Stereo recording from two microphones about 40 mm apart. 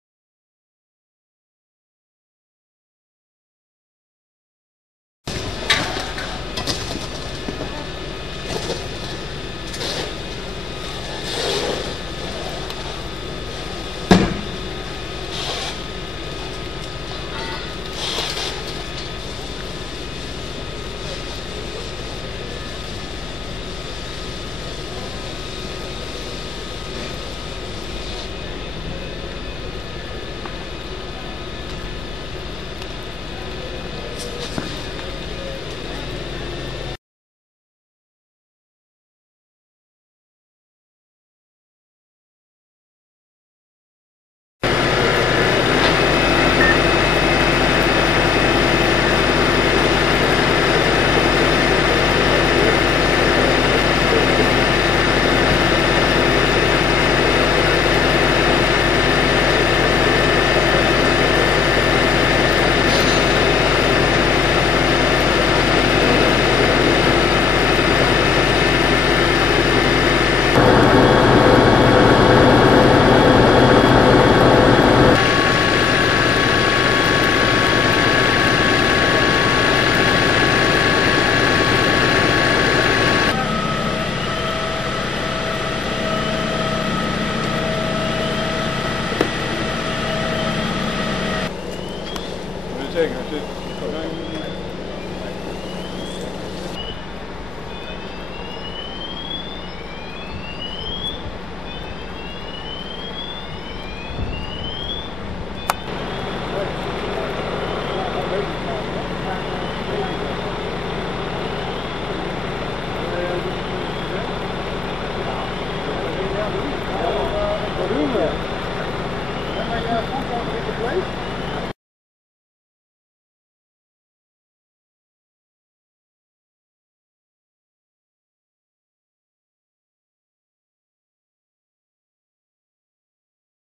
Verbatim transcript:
这个是可能。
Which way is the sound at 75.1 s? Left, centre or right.
Right.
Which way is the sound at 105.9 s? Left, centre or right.
Centre.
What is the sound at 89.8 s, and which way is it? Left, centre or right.
Vehicle, centre.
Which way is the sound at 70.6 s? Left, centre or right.
Centre.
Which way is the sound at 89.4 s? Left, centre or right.
Centre.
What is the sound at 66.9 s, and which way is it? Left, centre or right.
Vehicle, right.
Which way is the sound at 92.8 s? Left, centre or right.
Right.